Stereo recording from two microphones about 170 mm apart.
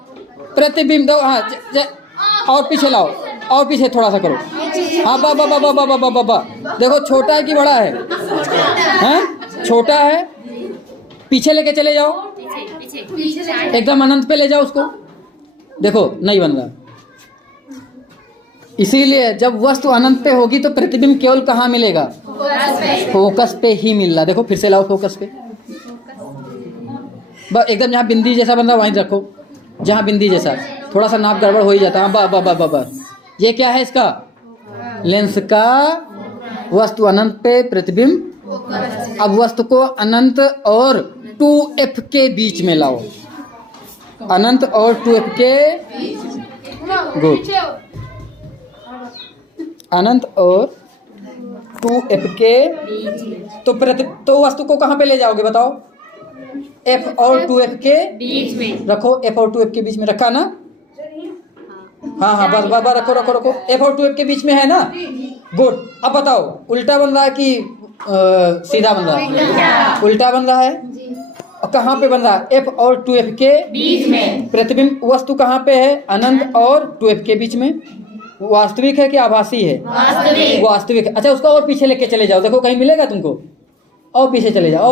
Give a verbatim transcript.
प्रतिबिंब दो, हाँ और पीछे लाओ, और पीछे थोड़ा सा करो। हाँ बा बा बा बा बा बा बा बा देखो छोटा है कि बड़ा है? हैं छोटा है। पीछे लेके चले जाओ, एकदम अनंत पे ले जाओ उसको। देखो नहीं बन रहा। इसीलिए जब वस्तु अनंत पे होगी तो प्रतिबिंब केवल कहाँ मिलेगा? फोकस पे ही मिल रहा। देखो फिर से लाओ फोकस पे, बस एकदम जहाँ बिंदी जैसा बन रहा वहीं रखो, जहाँ बिंदी जैसा। थोड़ा सा नाप गड़बड़ हो ही जाता है। बा बा बा बा ये क्या है इसका? लेंस का वस्तु अनंत पे प्रतिबिंब। अब वस्तु को अनंत और टू एफ के बीच में लाओ, अनंत और टू एफ के, गुड, अनंत और टू एफ के। तो प्रति तो वस्तु को कहाँ पे ले जाओगे बताओ? एफ और टू एफ के बीच में रखो। एफ और टू एफ के बीच में रखा ना? हाँ हाँ बस बस रखो रखो रखो। एफ और टू एफ के बीच में है ना? गुड। अब बताओ उल्टा बन रहा है कि आ, सीधा बन रहा है? उल्टा बन रहा है। और कहाँ पे बन रहा है? एफ और टू एफ के बीच में। प्रतिबिंब वस्तु कहाँ पे है? अनंत और टू एफ के बीच में। वास्तविक है कि आभासी है? वास्तविक। वास्तविक। अच्छा उसको और पीछे लेके चले जाओ, देखो कहीं मिलेगा तुमको। और पीछे चले जाओ।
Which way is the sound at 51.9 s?
40° left (ahead or behind).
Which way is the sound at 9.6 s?
40° left (ahead or behind).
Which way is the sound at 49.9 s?
30° left (ahead or behind).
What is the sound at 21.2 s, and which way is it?
Speech, 30° left (ahead or behind).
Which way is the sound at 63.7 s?
50° left (ahead or behind).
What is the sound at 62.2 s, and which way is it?
Speech, 45° left (ahead or behind).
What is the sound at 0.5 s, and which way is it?
Speech, 30° left (ahead or behind).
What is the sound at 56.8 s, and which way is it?
Speech, 45° left (ahead or behind).